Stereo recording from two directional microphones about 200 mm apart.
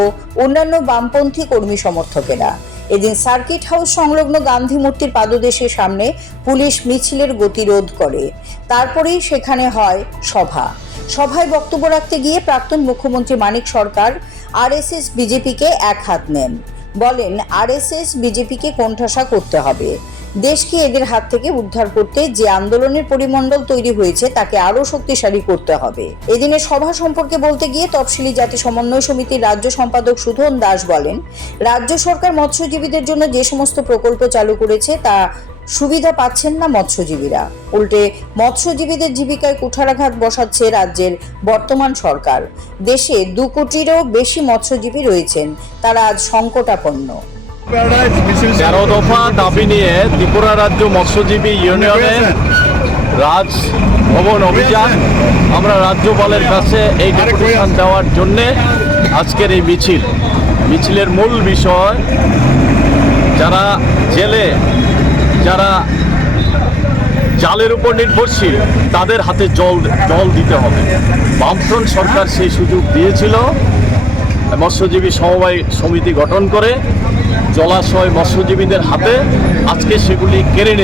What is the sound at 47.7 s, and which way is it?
Speech, 50° left (ahead or behind).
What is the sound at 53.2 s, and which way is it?
Speech, centre (ahead or behind).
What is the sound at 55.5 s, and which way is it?
Speech, centre (ahead or behind).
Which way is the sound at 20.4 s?
20° left (ahead or behind).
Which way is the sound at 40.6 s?
20° left (ahead or behind).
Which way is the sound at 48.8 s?
Centre (ahead or behind).